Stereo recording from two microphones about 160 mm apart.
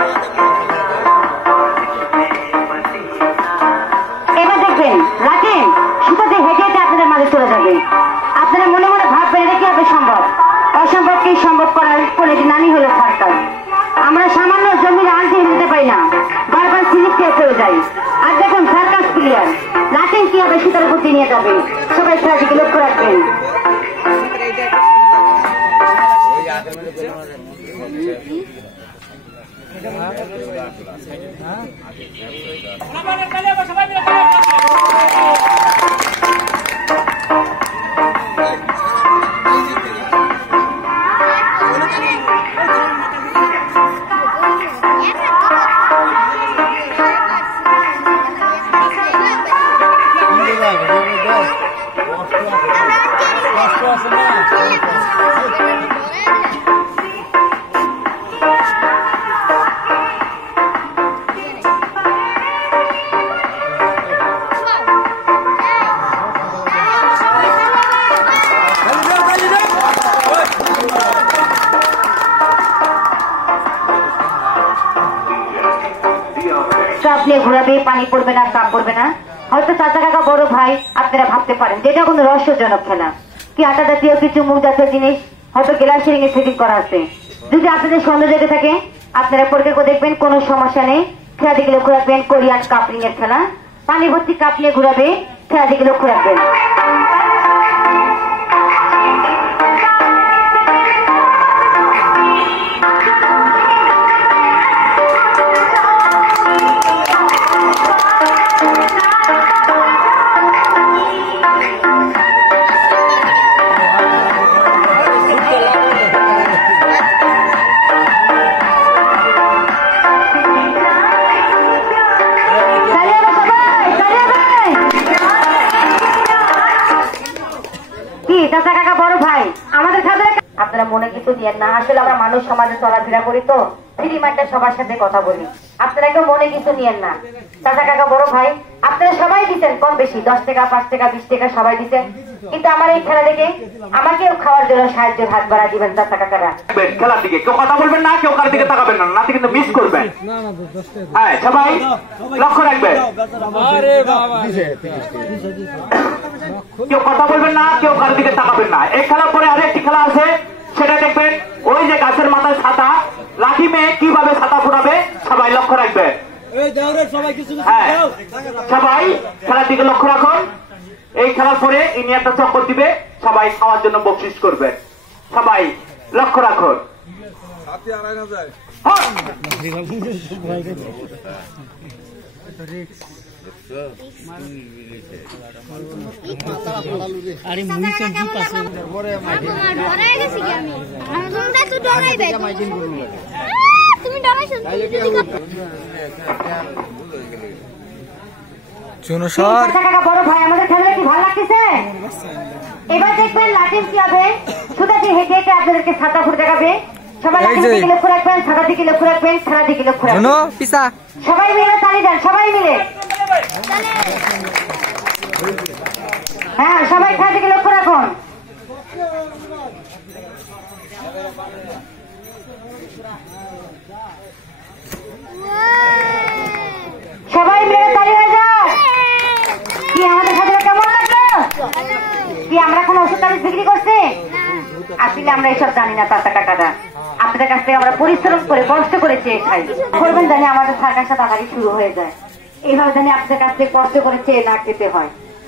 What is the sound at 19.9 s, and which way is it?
Music, 15° left (ahead or behind).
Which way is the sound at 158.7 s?
15° left (ahead or behind).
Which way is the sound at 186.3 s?
40° right (ahead or behind).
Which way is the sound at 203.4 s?
35° left (ahead or behind).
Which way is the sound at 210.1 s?
5° left (ahead or behind).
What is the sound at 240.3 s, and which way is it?
A woman's voice, 20° left (ahead or behind).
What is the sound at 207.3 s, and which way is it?
Speech, 5° left (ahead or behind).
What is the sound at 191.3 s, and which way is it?
Speech, 50° right (ahead or behind).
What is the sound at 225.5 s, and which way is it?
Baby cry, 50° right (ahead or behind).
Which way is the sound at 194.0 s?
20° right (ahead or behind).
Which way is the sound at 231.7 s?
50° right (ahead or behind).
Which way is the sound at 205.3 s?
20° left (ahead or behind).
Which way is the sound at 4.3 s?
10° left (ahead or behind).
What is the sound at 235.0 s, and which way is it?
A woman's voice, 15° left (ahead or behind).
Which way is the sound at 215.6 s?
40° right (ahead or behind).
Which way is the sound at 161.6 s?
15° left (ahead or behind).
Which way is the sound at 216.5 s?
25° left (ahead or behind).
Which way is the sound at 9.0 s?
10° left (ahead or behind).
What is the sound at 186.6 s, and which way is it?
Speech, 30° right (ahead or behind).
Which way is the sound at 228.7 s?
50° right (ahead or behind).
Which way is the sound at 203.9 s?
30° left (ahead or behind).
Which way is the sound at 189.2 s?
45° left (ahead or behind).